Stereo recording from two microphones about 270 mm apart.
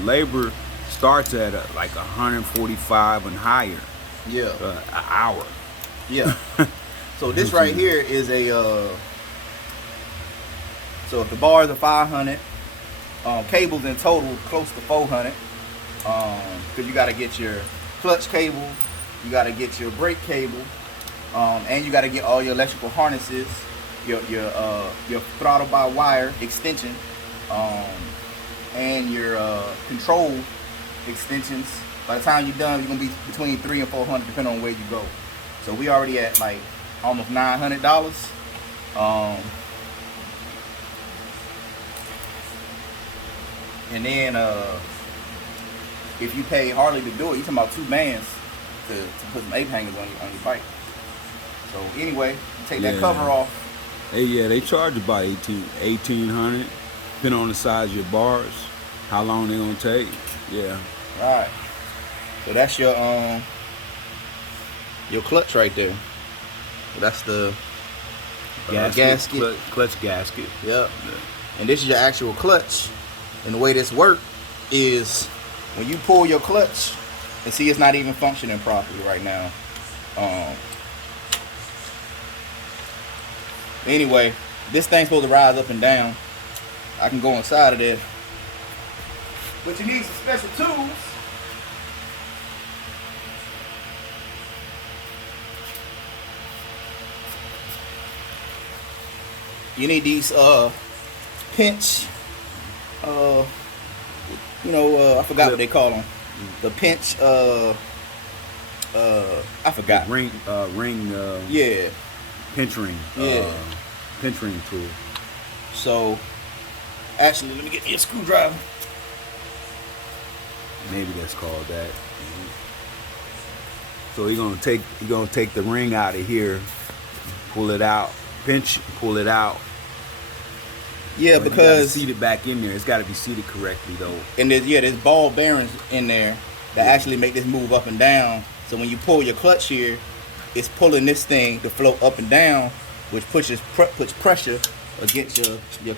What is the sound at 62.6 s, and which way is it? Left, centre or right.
Speech, left.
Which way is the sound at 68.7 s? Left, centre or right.
Centre.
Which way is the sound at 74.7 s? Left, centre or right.
Centre.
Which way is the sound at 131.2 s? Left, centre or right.
Left.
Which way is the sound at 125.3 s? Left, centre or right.
Centre.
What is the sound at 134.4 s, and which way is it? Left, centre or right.
Speech, left.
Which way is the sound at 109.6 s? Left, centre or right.
Left.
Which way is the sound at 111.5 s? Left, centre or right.
Left.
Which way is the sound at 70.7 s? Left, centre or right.
Centre.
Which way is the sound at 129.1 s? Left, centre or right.
Centre.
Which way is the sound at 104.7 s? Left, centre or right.
Left.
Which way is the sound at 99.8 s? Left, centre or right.
Left.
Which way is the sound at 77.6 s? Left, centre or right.
Left.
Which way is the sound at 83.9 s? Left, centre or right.
Left.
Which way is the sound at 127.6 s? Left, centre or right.
Centre.